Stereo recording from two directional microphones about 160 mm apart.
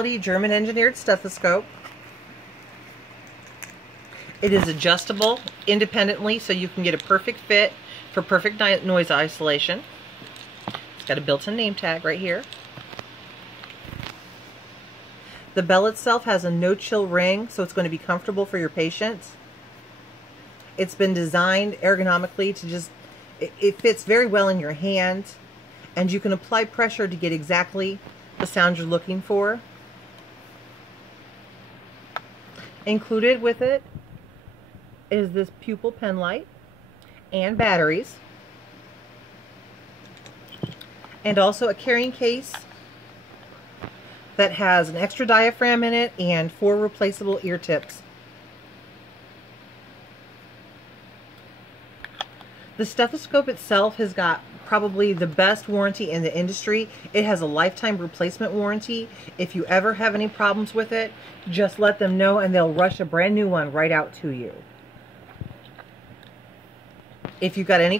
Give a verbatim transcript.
German engineered stethoscope. It is adjustable independently so you can get a perfect fit for perfect noise isolation. It's got a built-in name tag right here. The bell itself has a no-chill ring, so it's going to be comfortable for your patients. It's been designed ergonomically to just, it, it fits very well in your hand, and you can apply pressure to get exactly the sound you're looking for. Included with it is this pupil pen light and batteries, and also a carrying case that has an extra diaphragm in it and four replaceable ear tips. The stethoscope itself has got probably the best warranty in the industry. It has a lifetime replacement warranty. If you ever have any problems with it, just let them know and they'll rush a brand new one right out to you. If you've got any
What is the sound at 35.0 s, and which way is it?
Speech, centre (ahead or behind).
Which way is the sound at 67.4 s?
5° left (ahead or behind).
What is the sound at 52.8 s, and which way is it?
Speech, 10° left (ahead or behind).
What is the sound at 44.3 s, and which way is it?
Speech, 15° left (ahead or behind).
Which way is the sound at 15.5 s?
10° left (ahead or behind).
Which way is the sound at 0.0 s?
20° left (ahead or behind).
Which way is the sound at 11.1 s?
Centre (ahead or behind).